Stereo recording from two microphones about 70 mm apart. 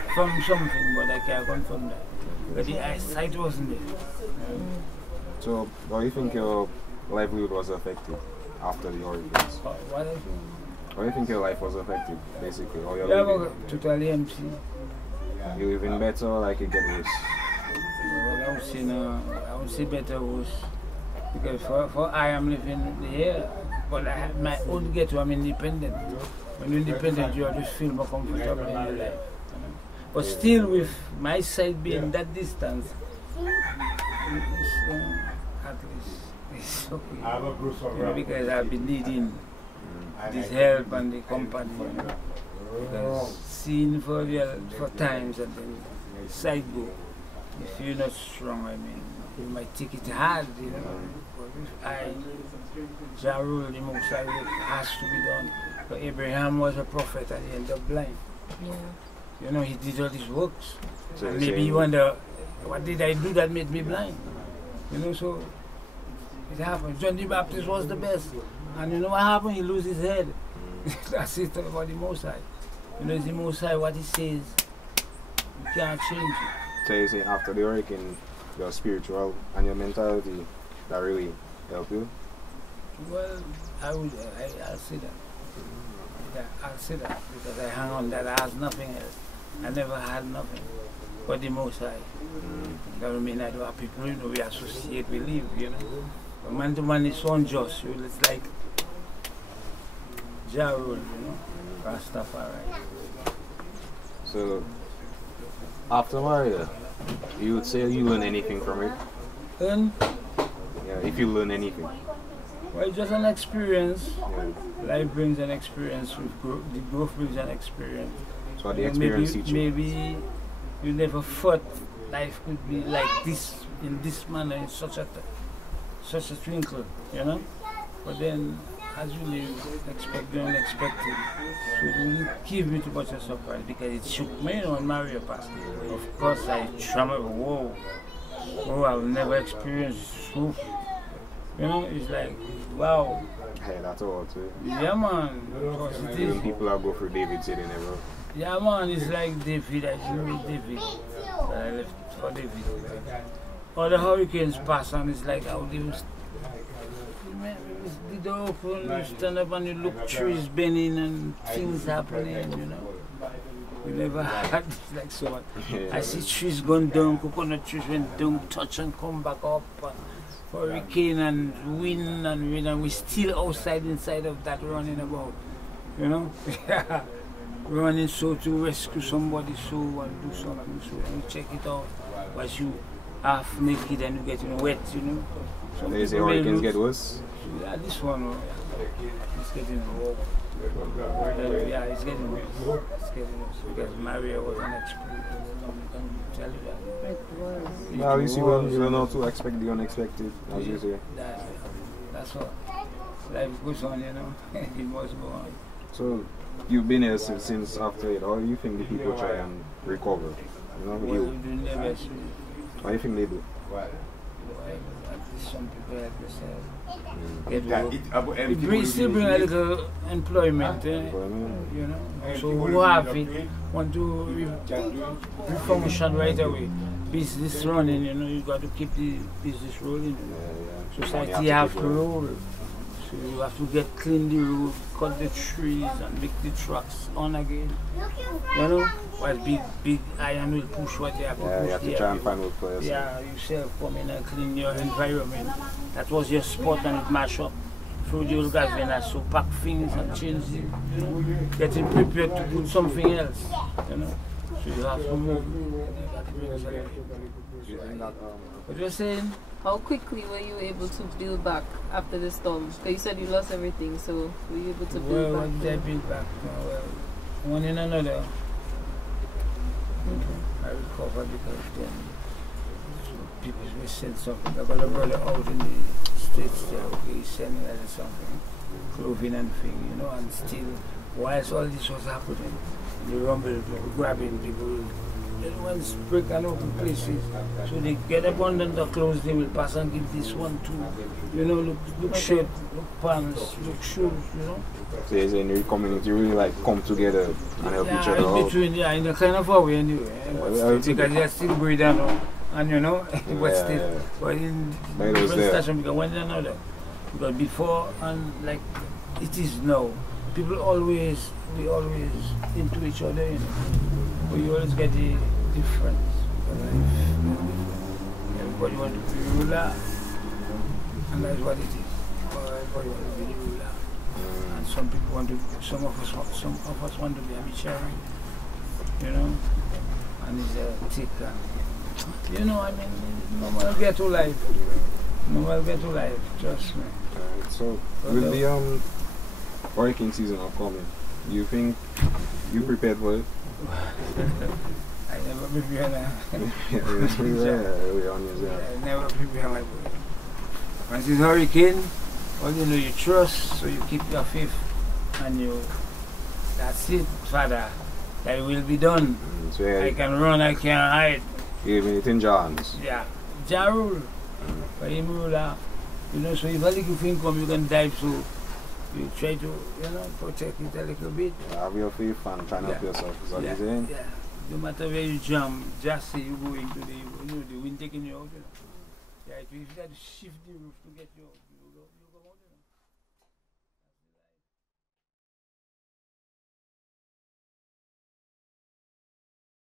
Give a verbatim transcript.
from something, but I can't confirm that. But the eyesight wasn't there. Um, so, what do you think your livelihood was affected after the hurricanes? Uh, what I think? How do you think your life was affected, basically? Or yeah, but totally empty. You living better or like it get worse? Well, I would say, no, I would say better or worse. Because for, for I am living here, but I have my own ghetto, I'm independent. When you're independent, you just feel more comfortable in your life. But still, with my side being yeah. that distance, it's, uh, at least it's okay. You know, because I've been needing this help and the company. You know, because seeing for real, for times and then side go, if you're not strong, I mean, you might take it hard, you know. But if I, Jah rule the most I work has to be done. But Abraham was a prophet and he ended up blind. Yeah. You know, he did all these works. So and maybe you wonder, what did I do that made me blind? You know, so it happened. John the Baptist was the best. And you know what happened? He loses his head. That's it about the Most High. You know, it's the Most High, what he says, you can't change it. So you're saying after the hurricane, your spiritual and your mentality, that really help you? Well, I would, I, I'll say that. Yeah, I'll say that because I hang on that I has nothing else. I never had nothing but the Most High. Mm. That mean I do have people, you know, we associate, we live, you know. But man to man is so unjust, you know, it's like Jah rule, you know, Rastafari. So, after Maria, you would say you learn anything from it? Learn? Yeah, if you learn anything. Well, it's just an experience. Yeah. Life brings an experience. With growth, the growth brings an experience. So what the experience teach you? Maybe you never thought life could be like this, in this manner, in such a such a twinkle, you know. But then, as you live, expect the unexpected. So it didn't give me too much of a surprise because it shook me, you know, when Mario passed. Of course, I trembled. Whoa, oh, I've never experienced so. You know, it's like, wow. Hey, that's all too. Yeah, man. It is. When people are go through David, say they never. Yeah, man, it's like David. I know David. I left for David. All the hurricanes pass, and it's like I would even. The door open, you stand up and you look, trees bending and things happening, you know. We never had this like so much. I see trees going down, coconut trees went down, touch and come back up. And hurricane and wind and wind, and we're still outside inside of that running about, you know. Running so to rescue somebody so and do something so you check it out, but you half naked and you getting wet, you know. Some they say hurricanes get worse? Yeah, this one, uh, it's getting worse. Uh, yeah, it's getting worse. It's getting worse because Maria was an experience. Tell you that. It was. Yeah, at least you don't, you don't know to expect the unexpected, as you say. That, that's what. Life goes on, you know. It must go on. So, you've been here since, since after it. How do you think the people try and recover? You know, well, you do their best. Anything label? Right. Some people like this. Mm. It, it, it, it brings still bring a little employment, eh? employment. You know. So who have it want to re function right away. Business running, you know. You got to keep the business rolling. You know? Yeah, yeah. Society you have, have to roll. So you have to get clean the road, cut the trees, and make the trucks on again. You know, while big big iron will push what they have to yeah, push. You have to try and find out for yourself. Yeah, yourself come in and clean your environment. That was your spot, and it mash up. Through the old government, so pack things and change it. You know, getting prepared to put something else. You know, so you have to move. What you were saying? How quickly were you able to build back after the storm? Because you said you lost everything, so were you able to build well, back? Well, what did I build back? Well, one in another. Okay. I recovered because then so people will send something. I got a brother out in the States there, okay, he's sending us something, clothing and thing, you know, and still, whilst all this was happening, the rumble, grabbing people, the ones break and open places, so they get abundant of clothes, they will pass and give this one too. You know, look, look shirt, look pants, look shoes, you know. So you're saying your community really like come together and help yeah, each other out? Between, yeah, in a kind of a way anyway, eh? But yeah, still, because they're still breathing now, and you know, yeah, but still, yeah. but in different stations, because one another. Because before, and like it is now, people always, we always into each other, you know. But you always get the difference. Everybody wants to be ruler, and that's what it is. Everybody wants to be the ruler. And some people want to, some of us, some of us want to be a missionary, you know. And it's a tick, and you know, I mean, no matter get to life, no matter get to life, trust me. Right, so, but with the um, hurricane season upcoming, do you think you prepared for it? I never prepare now. yeah, really honest, yeah. I never prepare my boy. Once it's hurricane, well, you know, you trust, so you keep your faith, and you, that's it, Father. That will be done. Mm, so yeah, I can run, I can hide. You mean it in John's? Yeah. Jah rule. Mm. But him ruler, you know, so if a little thing come, you can dive, so you try to, you know, protect it a little bit. Yeah, have your faith and try to help yourself, is what yeah. you're saying? Yeah. No matter where you jump, just say you go into the, you know, the wind taking you out, you know. Yeah, if you have to shift the roof to get you out.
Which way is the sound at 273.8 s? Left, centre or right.
Centre.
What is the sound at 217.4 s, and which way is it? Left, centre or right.
A man's voice, centre.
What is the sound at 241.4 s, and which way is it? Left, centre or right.
Speech, centre.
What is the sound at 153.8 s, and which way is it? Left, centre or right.
A man's voice, centre.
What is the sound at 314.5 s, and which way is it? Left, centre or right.
Speech, centre.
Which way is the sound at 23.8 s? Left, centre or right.
Centre.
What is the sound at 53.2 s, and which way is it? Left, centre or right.
A man's voice, centre.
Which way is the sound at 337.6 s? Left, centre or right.
Centre.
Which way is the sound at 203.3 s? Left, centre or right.
Centre.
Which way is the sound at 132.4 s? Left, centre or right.
Centre.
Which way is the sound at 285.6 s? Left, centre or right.
Centre.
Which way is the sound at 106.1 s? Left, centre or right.
Centre.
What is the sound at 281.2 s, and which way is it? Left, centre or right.
Speech, centre.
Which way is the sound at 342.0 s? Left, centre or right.
Right.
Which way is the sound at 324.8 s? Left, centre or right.
Right.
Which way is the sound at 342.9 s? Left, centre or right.
Centre.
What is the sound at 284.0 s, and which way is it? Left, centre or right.
Speech, right.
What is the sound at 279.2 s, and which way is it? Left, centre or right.
Speech, centre.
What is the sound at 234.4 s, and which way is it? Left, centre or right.
A child's voice, centre.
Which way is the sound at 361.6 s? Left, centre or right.
Centre.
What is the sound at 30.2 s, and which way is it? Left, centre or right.
A man's voice, centre.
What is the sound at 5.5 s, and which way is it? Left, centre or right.
Speech, centre.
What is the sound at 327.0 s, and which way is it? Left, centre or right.
Speech, centre.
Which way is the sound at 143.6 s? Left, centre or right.
Centre.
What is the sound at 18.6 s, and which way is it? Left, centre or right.
Speech, centre.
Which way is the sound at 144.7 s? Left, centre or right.
Centre.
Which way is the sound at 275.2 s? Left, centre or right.
Right.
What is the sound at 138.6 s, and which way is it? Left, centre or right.
Speech, centre.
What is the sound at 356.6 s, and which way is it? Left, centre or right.
Speech, centre.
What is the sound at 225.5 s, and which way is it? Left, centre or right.
A man's voice, centre.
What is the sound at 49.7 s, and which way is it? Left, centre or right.
A man's voice, centre.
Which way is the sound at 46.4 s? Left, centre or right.
Centre.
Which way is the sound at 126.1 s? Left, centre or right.
Centre.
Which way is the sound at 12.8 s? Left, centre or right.
Centre.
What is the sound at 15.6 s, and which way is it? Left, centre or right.
Speech, centre.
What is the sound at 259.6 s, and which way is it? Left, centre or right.
Speech, left.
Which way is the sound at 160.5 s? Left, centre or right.
Centre.